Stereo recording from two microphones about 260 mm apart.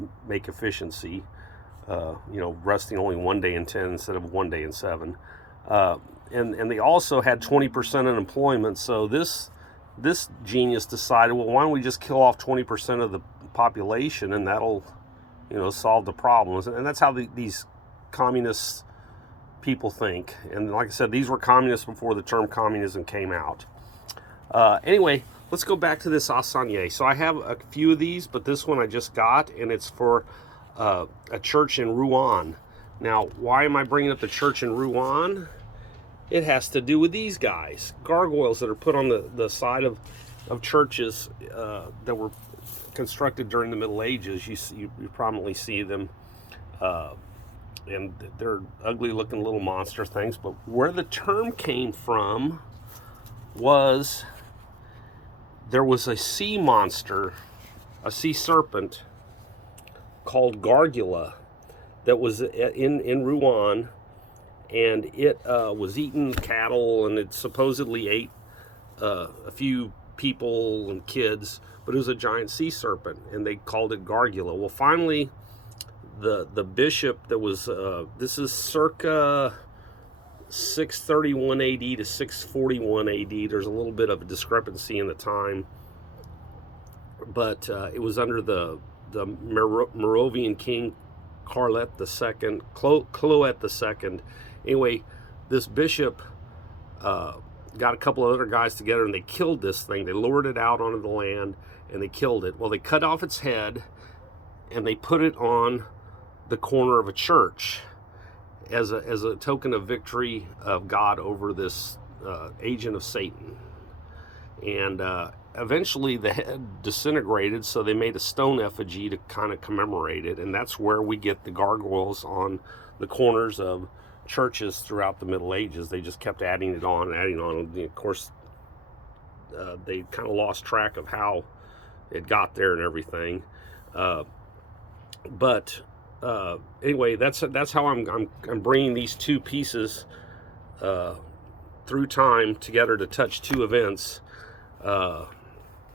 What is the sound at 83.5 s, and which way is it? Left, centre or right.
Speech, centre.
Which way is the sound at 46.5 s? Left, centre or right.
Centre.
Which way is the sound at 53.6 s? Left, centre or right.
Centre.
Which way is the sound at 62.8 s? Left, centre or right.
Left.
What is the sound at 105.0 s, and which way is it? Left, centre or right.
Speech, centre.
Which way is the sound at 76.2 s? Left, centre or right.
Centre.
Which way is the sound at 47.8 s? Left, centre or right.
Centre.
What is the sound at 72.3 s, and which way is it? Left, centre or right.
Speech, centre.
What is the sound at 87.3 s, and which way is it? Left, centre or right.
Speech, centre.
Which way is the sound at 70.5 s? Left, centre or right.
Centre.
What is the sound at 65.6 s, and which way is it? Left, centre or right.
Speech, centre.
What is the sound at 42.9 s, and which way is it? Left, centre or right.
Speech, centre.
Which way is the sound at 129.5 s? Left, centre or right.
Centre.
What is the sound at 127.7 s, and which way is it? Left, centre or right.
Speech, left.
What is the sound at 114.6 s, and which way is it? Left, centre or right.
Speech, centre.